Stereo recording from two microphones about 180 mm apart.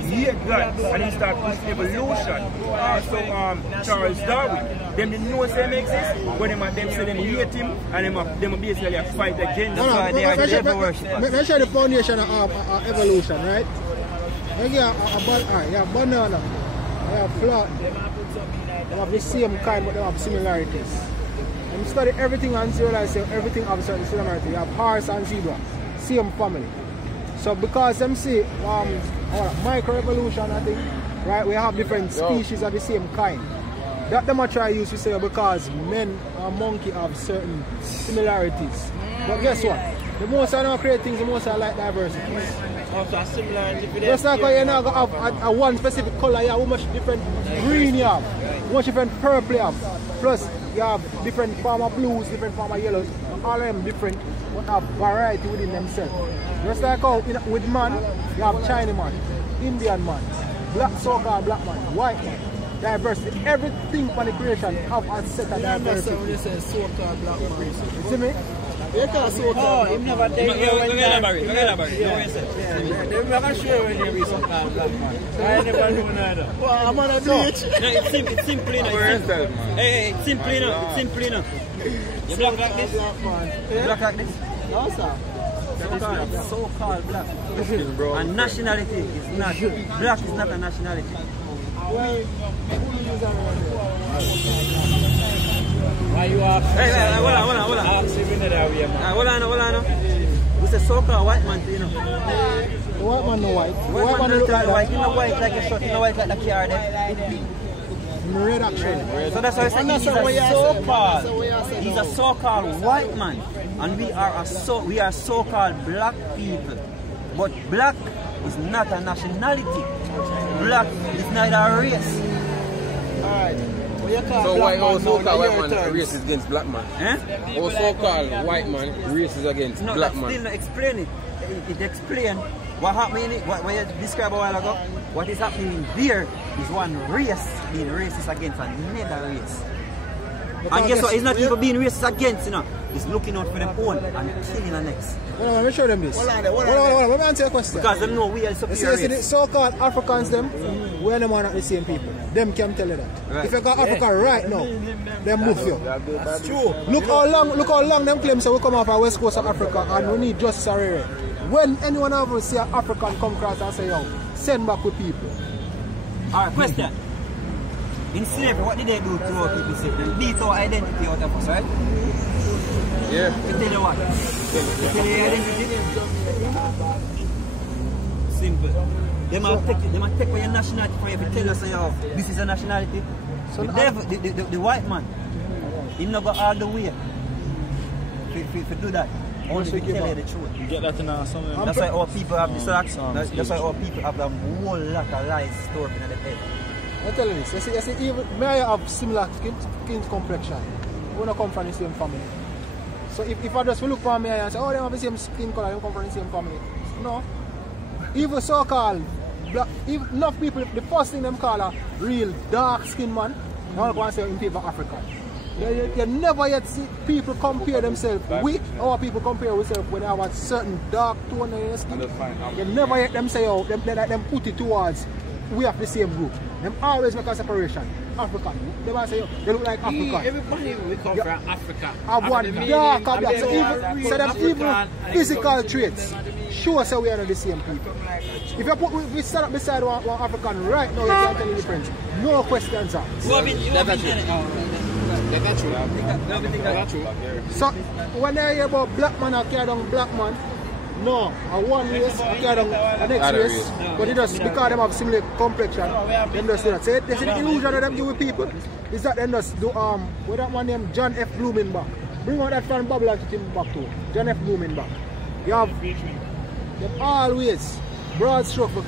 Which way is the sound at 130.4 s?
10° right (ahead or behind).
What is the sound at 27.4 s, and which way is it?
Speech, 20° right (ahead or behind).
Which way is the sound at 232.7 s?
25° right (ahead or behind).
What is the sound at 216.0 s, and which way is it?
Speech, centre (ahead or behind).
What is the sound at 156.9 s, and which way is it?
A man's voice, 45° left (ahead or behind).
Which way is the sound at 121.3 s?
30° right (ahead or behind).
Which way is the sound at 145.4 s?
55° left (ahead or behind).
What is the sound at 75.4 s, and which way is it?
Speech, 55° right (ahead or behind).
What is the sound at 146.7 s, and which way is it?
Speech, 55° left (ahead or behind).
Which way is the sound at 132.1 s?
20° right (ahead or behind).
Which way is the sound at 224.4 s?
30° right (ahead or behind).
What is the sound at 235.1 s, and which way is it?
Speech, 20° right (ahead or behind).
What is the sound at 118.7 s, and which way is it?
Speech, 25° right (ahead or behind).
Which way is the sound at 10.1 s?
50° left (ahead or behind).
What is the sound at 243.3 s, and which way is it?
Speech, 45° right (ahead or behind).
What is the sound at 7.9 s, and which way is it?
Speech, 5° right (ahead or behind).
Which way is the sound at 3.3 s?
15° right (ahead or behind).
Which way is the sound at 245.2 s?
45° right (ahead or behind).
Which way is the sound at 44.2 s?
30° right (ahead or behind).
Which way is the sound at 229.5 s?
20° right (ahead or behind).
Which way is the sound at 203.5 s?
5° left (ahead or behind).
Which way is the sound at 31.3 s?
20° right (ahead or behind).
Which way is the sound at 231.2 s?
60° right (ahead or behind).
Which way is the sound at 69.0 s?
50° right (ahead or behind).